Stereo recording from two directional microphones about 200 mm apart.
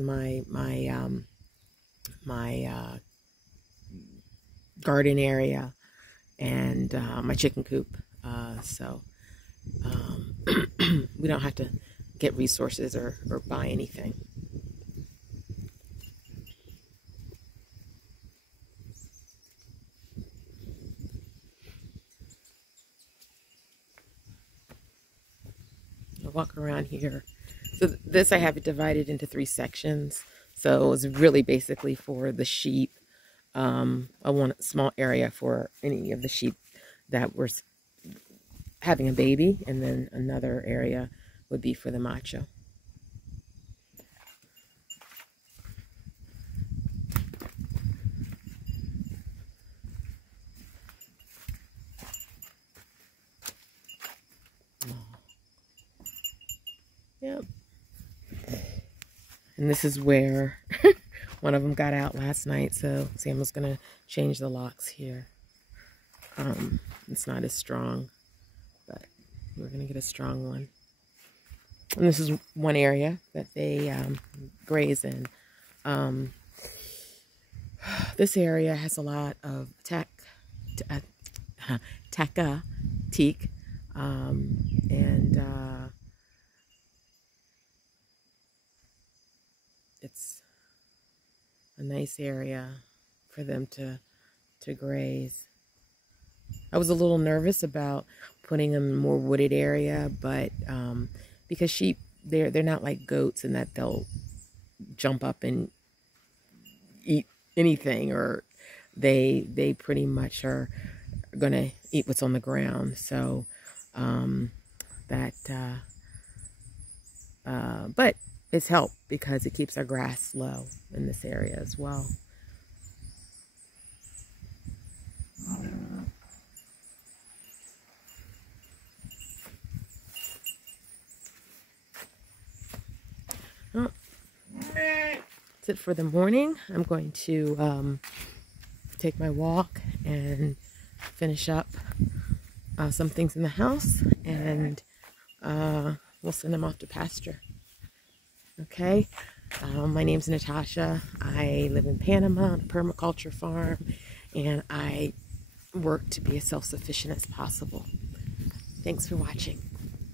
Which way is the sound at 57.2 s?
10° right (ahead or behind).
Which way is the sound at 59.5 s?
Centre (ahead or behind).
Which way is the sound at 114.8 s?
10° left (ahead or behind).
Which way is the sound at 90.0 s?
Centre (ahead or behind).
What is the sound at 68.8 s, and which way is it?
Wild animals, 5° right (ahead or behind).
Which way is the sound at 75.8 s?
10° left (ahead or behind).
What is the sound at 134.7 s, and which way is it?
Sheep, 45° right (ahead or behind).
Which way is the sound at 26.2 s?
Centre (ahead or behind).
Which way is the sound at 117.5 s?
10° left (ahead or behind).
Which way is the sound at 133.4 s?
Centre (ahead or behind).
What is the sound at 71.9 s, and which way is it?
Speech, 5° right (ahead or behind).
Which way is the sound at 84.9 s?
10° left (ahead or behind).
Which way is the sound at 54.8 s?
25° right (ahead or behind).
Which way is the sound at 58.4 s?
10° right (ahead or behind).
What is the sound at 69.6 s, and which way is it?
Speech, 5° right (ahead or behind).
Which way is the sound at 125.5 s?
30° left (ahead or behind).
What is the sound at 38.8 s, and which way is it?
Speech, 5° left (ahead or behind).